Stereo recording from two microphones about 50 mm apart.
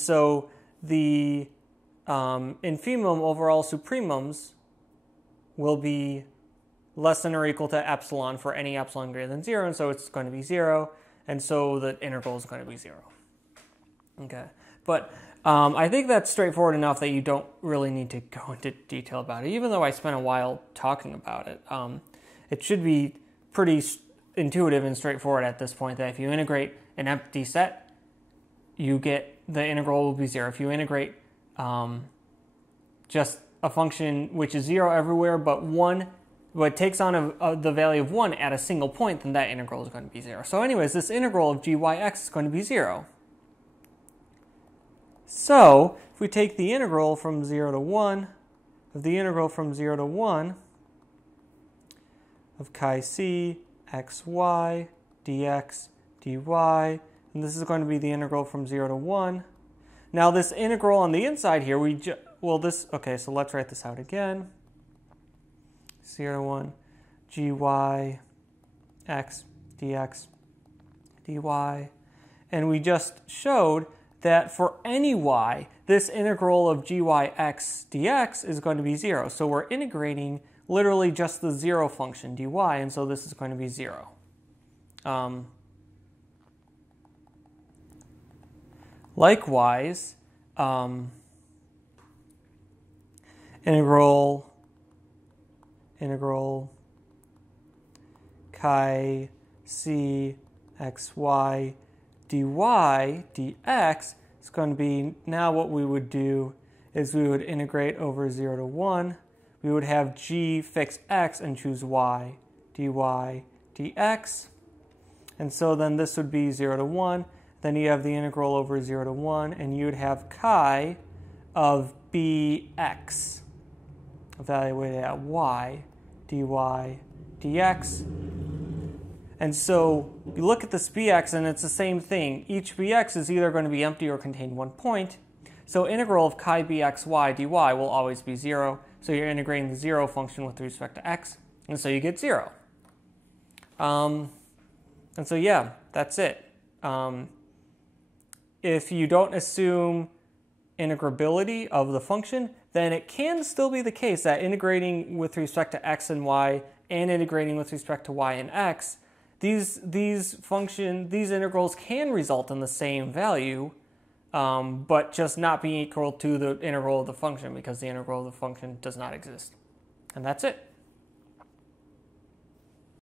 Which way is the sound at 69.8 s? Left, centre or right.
Centre.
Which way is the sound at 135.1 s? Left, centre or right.
Left.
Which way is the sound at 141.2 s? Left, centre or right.
Left.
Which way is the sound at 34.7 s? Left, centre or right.
Centre.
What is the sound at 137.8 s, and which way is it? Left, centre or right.
Speech, left.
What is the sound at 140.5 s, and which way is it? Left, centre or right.
Speech, left.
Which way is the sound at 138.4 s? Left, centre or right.
Centre.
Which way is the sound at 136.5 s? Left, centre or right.
Centre.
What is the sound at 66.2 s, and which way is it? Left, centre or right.
Speech, centre.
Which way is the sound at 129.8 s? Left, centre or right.
Centre.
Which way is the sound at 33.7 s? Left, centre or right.
Centre.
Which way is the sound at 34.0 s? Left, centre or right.
Centre.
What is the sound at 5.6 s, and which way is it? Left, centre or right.
Speech, centre.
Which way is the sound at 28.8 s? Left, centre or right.
Centre.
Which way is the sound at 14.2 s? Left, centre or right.
Centre.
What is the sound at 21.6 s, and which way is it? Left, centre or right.
A man's voice, centre.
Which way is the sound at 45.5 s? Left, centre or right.
Centre.